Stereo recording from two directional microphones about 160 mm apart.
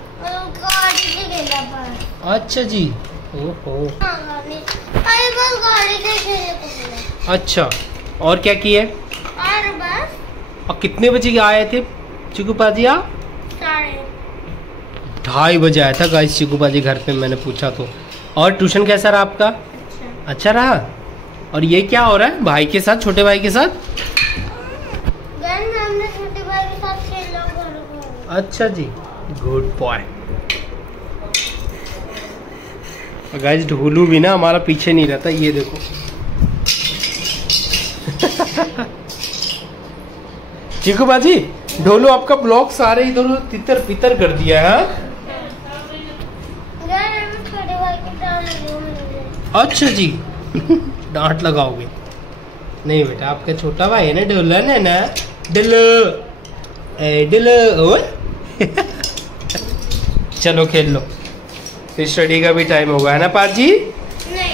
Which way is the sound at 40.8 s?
10° left (ahead or behind).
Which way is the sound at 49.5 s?
5° right (ahead or behind).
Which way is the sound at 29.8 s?
5° left (ahead or behind).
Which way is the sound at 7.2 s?
5° right (ahead or behind).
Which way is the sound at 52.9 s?
40° right (ahead or behind).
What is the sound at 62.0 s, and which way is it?
Speech, centre (ahead or behind).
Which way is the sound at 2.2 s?
25° right (ahead or behind).